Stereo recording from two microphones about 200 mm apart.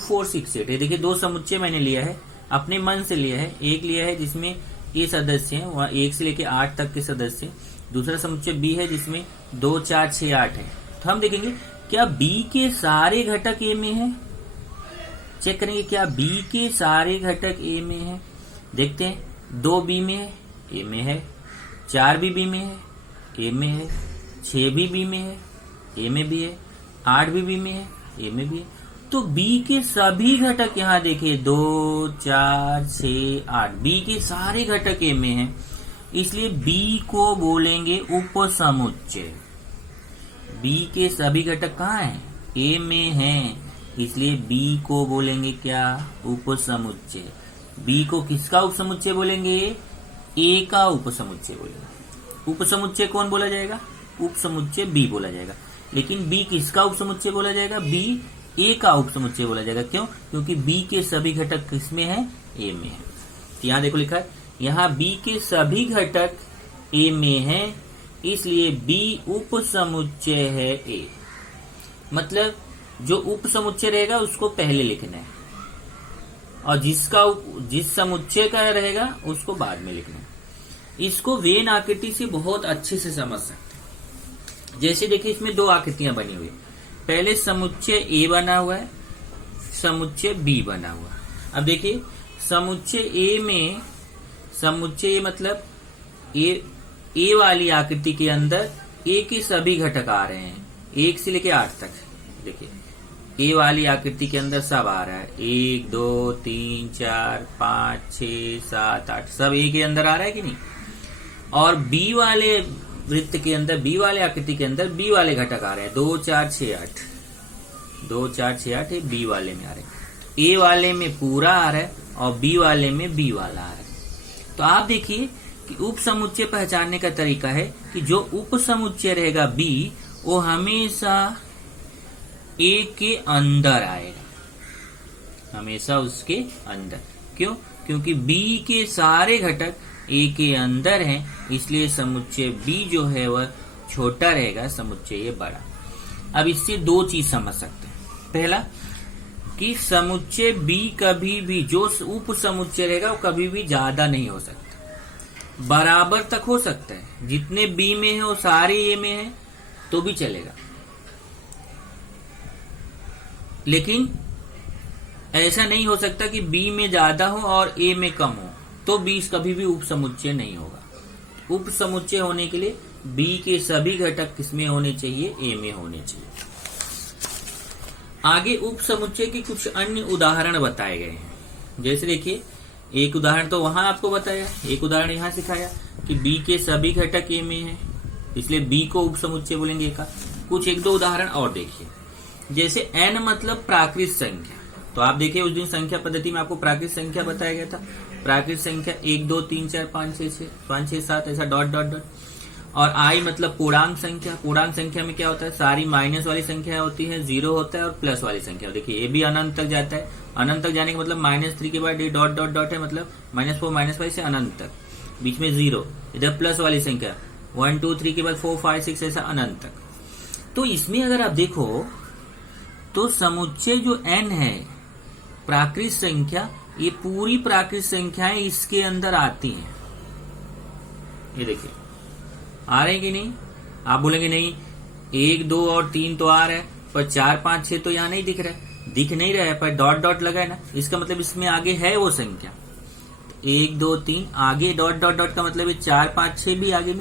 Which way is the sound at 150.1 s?
15° left (ahead or behind).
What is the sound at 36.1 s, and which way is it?
Mantra, 15° left (ahead or behind).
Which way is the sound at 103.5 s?
15° left (ahead or behind).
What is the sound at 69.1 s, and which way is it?
Speech, 15° left (ahead or behind).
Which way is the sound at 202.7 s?
15° left (ahead or behind).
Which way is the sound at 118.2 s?
15° left (ahead or behind).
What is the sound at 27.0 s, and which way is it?
Speech, 10° left (ahead or behind).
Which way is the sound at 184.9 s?
10° left (ahead or behind).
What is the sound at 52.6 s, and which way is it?
Speech, 15° left (ahead or behind).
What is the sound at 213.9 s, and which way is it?
Speech, 15° left (ahead or behind).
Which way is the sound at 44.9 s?
15° left (ahead or behind).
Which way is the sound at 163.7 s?
15° left (ahead or behind).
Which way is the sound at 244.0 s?
15° left (ahead or behind).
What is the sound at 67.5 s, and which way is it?
Speech, 15° left (ahead or behind).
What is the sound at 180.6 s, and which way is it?
Speech, 10° left (ahead or behind).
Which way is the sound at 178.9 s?
Centre (ahead or behind).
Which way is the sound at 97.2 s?
15° left (ahead or behind).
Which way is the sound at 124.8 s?
15° right (ahead or behind).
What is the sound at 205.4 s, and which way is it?
Speech, 15° left (ahead or behind).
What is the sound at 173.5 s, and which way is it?
Speech, 15° left (ahead or behind).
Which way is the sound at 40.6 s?
15° left (ahead or behind).